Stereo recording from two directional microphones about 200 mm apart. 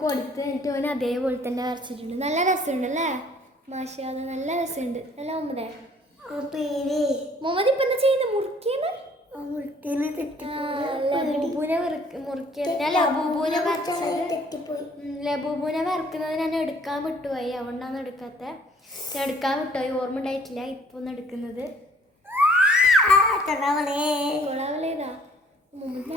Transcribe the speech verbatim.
കൊടുത്ത് എന്നിട്ട് ഓൻ അതേപോലെ തന്നെ വരച്ചിട്ടുണ്ട്. നല്ല രസമുണ്ട് അല്ലേ മാഷാ, നല്ല രസമുണ്ട് അല്ലേ മുഹമ്മദേ? മുഹമ്മദ് ഇപ്പം എന്താ ചെയ്യുന്നത്? മുറുക്കിയത് ലബൂബൂനെ മുറുക്കിയത്. ഞാൻ ലബൂബൂനെ ലബൂബൂനെ വരക്കുന്നത് ഞാൻ എടുക്കാൻ വിട്ടുപോയി, അതുകൊണ്ടാണ് എടുക്കാത്ത. ഞാൻ എടുക്കാൻ വിട്ടുപോയി, ഓർമ്മ ഉണ്ടായിട്ടില്ല. ഇപ്പൊ ഒന്ന് എടുക്കുന്നത് കൊളാവലേതാ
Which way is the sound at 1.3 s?
15° right (ahead or behind).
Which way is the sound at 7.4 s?
25° right (ahead or behind).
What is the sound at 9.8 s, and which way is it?
A woman's voice, 10° right (ahead or behind).